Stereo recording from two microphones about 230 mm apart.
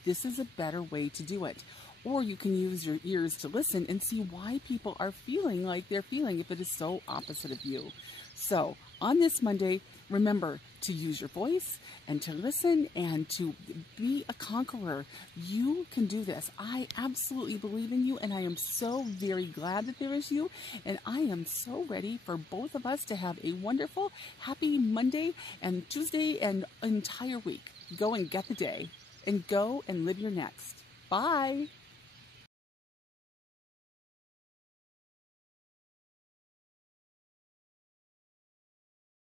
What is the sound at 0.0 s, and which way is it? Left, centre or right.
Speech, centre.